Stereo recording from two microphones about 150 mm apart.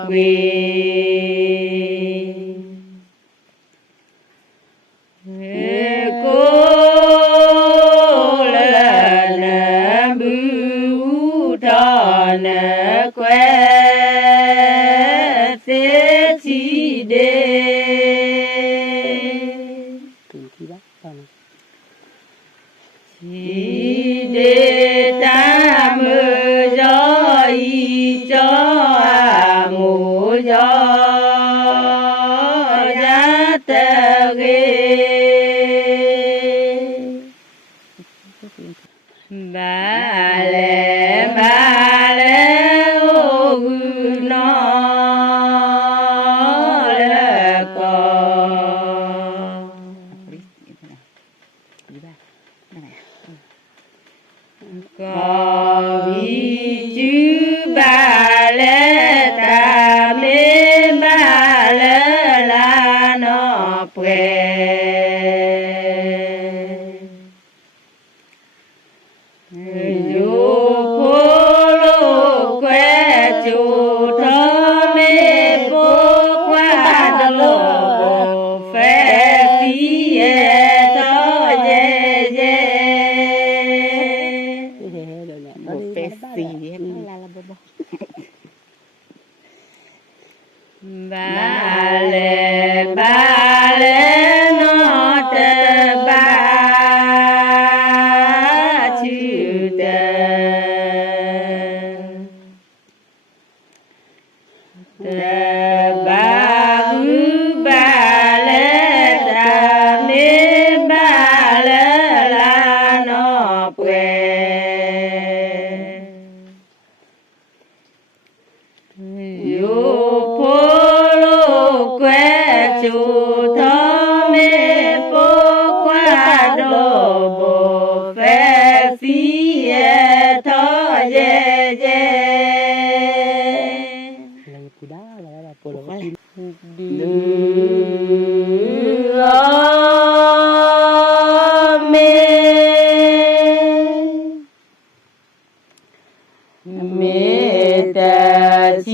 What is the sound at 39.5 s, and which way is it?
Music, 60° left (ahead or behind).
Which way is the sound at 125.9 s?
60° left (ahead or behind).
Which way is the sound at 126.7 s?
35° left (ahead or behind).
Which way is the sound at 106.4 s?
55° left (ahead or behind).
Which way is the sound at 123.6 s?
65° left (ahead or behind).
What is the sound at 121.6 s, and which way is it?
Mantra, 30° left (ahead or behind).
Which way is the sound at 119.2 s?
75° left (ahead or behind).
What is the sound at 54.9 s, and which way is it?
Mantra, 65° left (ahead or behind).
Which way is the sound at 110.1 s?
60° left (ahead or behind).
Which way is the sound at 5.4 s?
65° left (ahead or behind).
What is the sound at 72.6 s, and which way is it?
Female singing, 65° left (ahead or behind).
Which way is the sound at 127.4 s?
55° left (ahead or behind).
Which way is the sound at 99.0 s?
65° left (ahead or behind).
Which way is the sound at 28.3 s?
60° left (ahead or behind).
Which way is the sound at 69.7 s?
65° left (ahead or behind).